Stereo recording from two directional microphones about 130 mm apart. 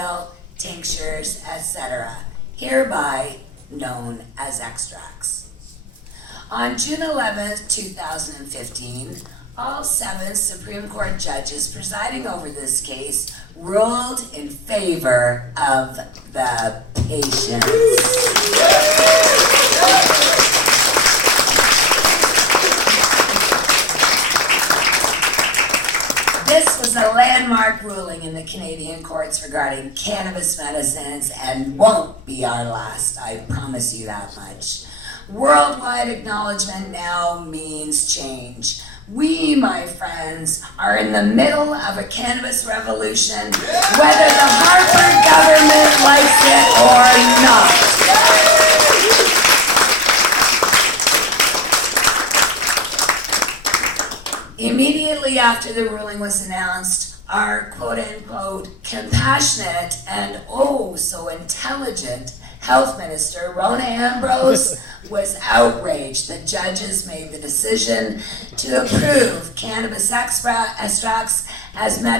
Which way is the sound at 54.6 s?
20° right (ahead or behind).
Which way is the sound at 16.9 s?
20° right (ahead or behind).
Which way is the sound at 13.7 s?
20° right (ahead or behind).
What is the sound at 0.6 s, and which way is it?
A woman's voice, 20° right (ahead or behind).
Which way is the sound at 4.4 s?
20° right (ahead or behind).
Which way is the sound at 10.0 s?
20° right (ahead or behind).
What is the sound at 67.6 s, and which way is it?
A man's voice, 20° right (ahead or behind).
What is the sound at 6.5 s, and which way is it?
A woman's voice, 20° right (ahead or behind).